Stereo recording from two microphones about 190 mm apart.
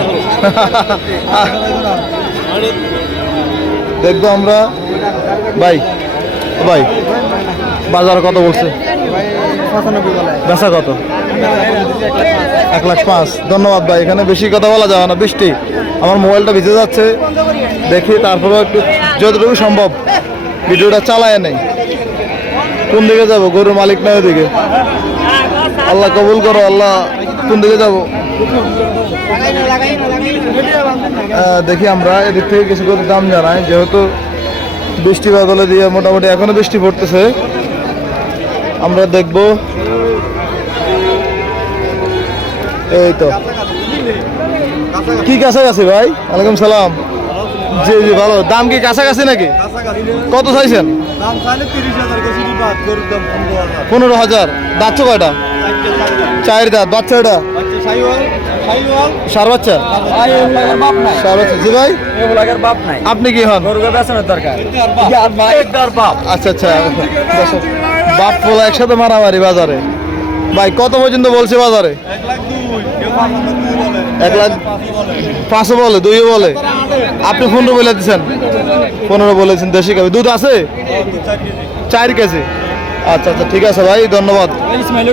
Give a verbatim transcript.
দেখবো আমরা ভাই ভাই বাজার কত বলছে বেচা কত এক লাখ পাঁচ ধন্যবাদ ভাই এখানে বেশি কথা বলা যাবে না বৃষ্টি আমার মোবাইলটা ভিজে যাচ্ছে দেখি তারপরেও একটু যতটুকু সম্ভব ভিডিওটা চালায় নেই কোন দিকে যাবো গরুর মালিক না ওইদিকে আল্লাহ কবুল করো আল্লাহ কোন দিকে যাবো দেখি আমরা এদিক থেকে কিছু করে দাম জানাই যেহেতু বৃষ্টি বাদলে দিয়ে মোটামুটি এখনো বৃষ্টি পড়তেছে আমরা দেখব এই তো কি কাছাকাছি ভাই ওয়ালাইকুম সালাম জি জি ভালো দাম কি কাছাকাছি নাকি কত চাইছেন পনেরো হাজার দাঁত কয়টা চার দাঁত বাচ্চা এটা সার বাচ্চা সার বাচ্চা জি ভাই আপনি কি হন আচ্ছা আচ্ছা বাপ পোলা একসাথে মারামারি বাজারে ভাই কত পর্যন্ত বলছে বাজারে এক লাখ পাঁচও বলে দুইও বলে আপনি পনেরো বলে দিচ্ছেন পনেরো বলেছেন দেশি গাভী দুধ আছে চার কেজি আচ্ছা আচ্ছা ঠিক আছে ভাই ধন্যবাদ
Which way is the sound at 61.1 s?
20° left (ahead or behind).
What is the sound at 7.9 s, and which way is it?
Speech, 10° left (ahead or behind).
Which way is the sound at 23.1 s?
5° right (ahead or behind).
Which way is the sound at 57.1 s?
15° left (ahead or behind).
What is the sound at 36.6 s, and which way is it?
Speech, centre (ahead or behind).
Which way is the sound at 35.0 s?
20° left (ahead or behind).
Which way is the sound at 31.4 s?
20° left (ahead or behind).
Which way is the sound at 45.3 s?
10° right (ahead or behind).